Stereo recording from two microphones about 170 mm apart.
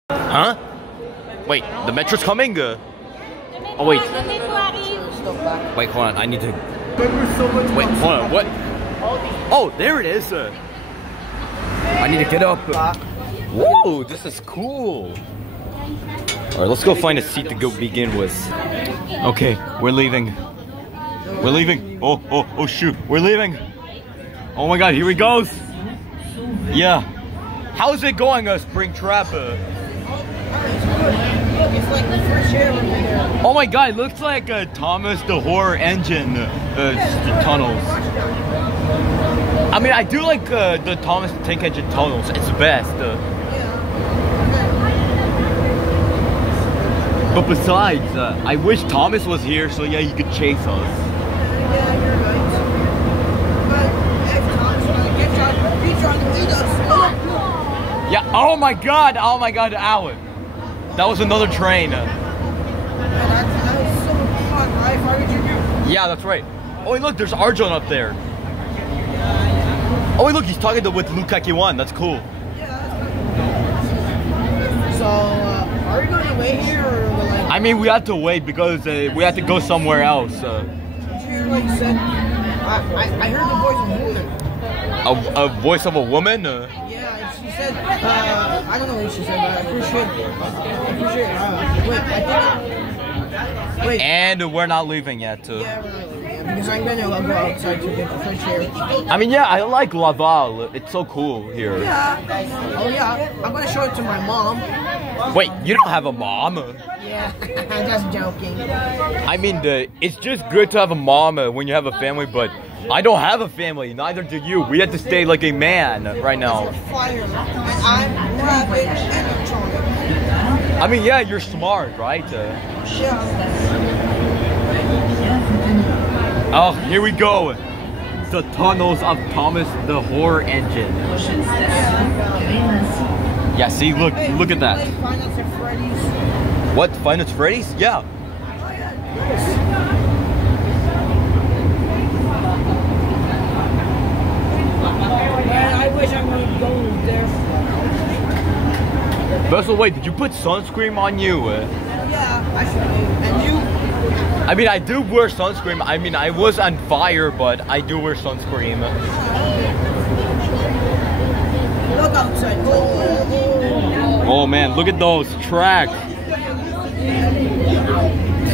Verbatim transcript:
Huh? Wait, the metro's coming? Uh... Oh wait. Wait, hold on. I need to. Wait, hold on. What? Oh, there it is. Uh... I need to get up. Whoa, this is cool. Alright, let's go find a seat to go begin with. Okay, we're leaving. We're leaving. Oh, oh, oh shoot, we're leaving. Oh my god, here he goes. Yeah. How's it going, uh, Springtrap? Uh... Oh my god, it looks like uh, Thomas the Horror Engine uh, tunnels. I mean, I do like uh, the Thomas the Tank Engine tunnels. It's the best. Uh. But besides, uh, I wish Thomas was here so yeah, he could chase us. Yeah, you're right. But if Thomas wanted to get John, he's trying to lead us. Yeah, oh my god, oh my god, Alan. That was another train. Yeah, that's, that was so fun, right? Why would you do? Yeah, that's right. Oh, look, there's Arjun up there. Oh, look, he's talking to, with Luke one. That's cool. Yeah, that's cool. So, uh, are we going to wait here, or will I? I mean, we have to wait because uh, we have to go somewhere else. Uh. Did you hear what you said? I, I, I heard the voice of a woman. A, a voice of a woman? Uh. Yeah, she said, uh, I don't know what she said, but I appreciate it. I appreciate it. Uh, wait, I think. Wait. And we're not leaving yet, too. Yeah, we're not leaving. Because I'm gonna go outside to get the fresh air. I mean, yeah, I like Laval. It's so cool here. Yeah. Oh, yeah. I'm gonna show it to my mom. Wait, you don't have a mom? Yeah, I'm just joking. I mean, the, it's just good to have a mom uh, when you have a family, but I don't have a family. Neither do you. We have to stay like a man right now. I mean, yeah, you're smart, right? Uh, yeah. Oh, here we go. The tunnels of Thomas the Horror Engine. Yeah, see, look, look at that. What? Five Nights at Freddy's? Yeah. Man, I wish I would go there. Vessel, wait, did you put sunscreen on you? Yeah, I should. And you? I mean, I do wear sunscreen. I mean, I was on fire, but I do wear sunscreen. Look outside. Oh, oh man, look at those tracks.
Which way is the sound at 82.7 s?
25° left (ahead or behind).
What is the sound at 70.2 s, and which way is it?
Speech, 15° right (ahead or behind).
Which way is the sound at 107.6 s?
30° left (ahead or behind).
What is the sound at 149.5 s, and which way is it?
Speech, 10° right (ahead or behind).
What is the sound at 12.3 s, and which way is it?
Speech, 30° right (ahead or behind).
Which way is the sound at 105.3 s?
5° left (ahead or behind).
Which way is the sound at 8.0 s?
20° right (ahead or behind).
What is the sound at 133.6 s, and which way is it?
Speech, 10° right (ahead or behind).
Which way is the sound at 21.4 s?
20° right (ahead or behind).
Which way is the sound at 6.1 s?
35° right (ahead or behind).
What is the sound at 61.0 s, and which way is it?
Speech, centre (ahead or behind).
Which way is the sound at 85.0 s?
5° right (ahead or behind).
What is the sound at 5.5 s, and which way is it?
Speech, 25° right (ahead or behind).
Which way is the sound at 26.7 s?
10° right (ahead or behind).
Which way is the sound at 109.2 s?
20° right (ahead or behind).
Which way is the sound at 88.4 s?
35° left (ahead or behind).